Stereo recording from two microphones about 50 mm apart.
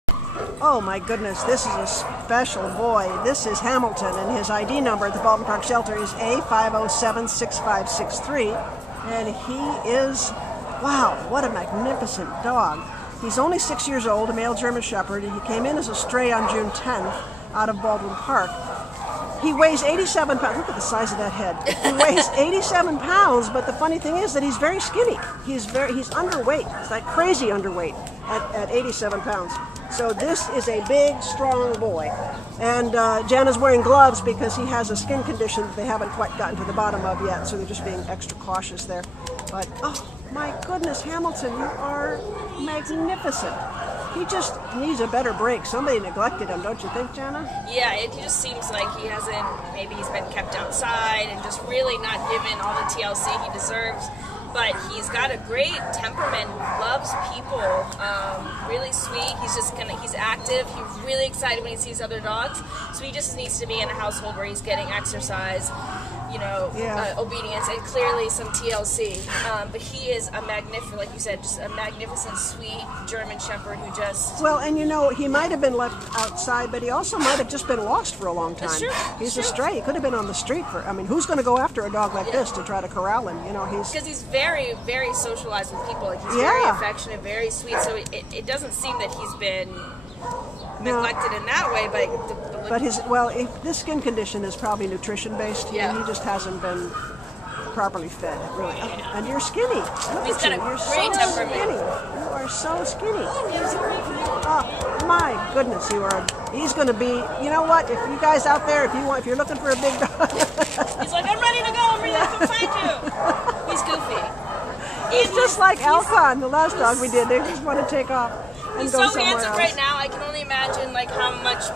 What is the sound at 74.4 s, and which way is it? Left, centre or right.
Speech, centre.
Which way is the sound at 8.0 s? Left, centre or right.
Centre.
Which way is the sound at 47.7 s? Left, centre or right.
Centre.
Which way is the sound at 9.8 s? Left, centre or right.
Left.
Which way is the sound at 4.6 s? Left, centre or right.
Centre.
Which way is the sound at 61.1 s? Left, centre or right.
Centre.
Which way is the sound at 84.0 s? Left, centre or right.
Centre.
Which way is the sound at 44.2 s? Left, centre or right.
Centre.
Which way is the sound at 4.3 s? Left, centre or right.
Left.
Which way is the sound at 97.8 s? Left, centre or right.
Centre.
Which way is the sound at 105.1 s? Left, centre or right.
Left.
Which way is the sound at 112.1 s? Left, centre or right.
Centre.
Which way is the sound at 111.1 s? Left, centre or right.
Centre.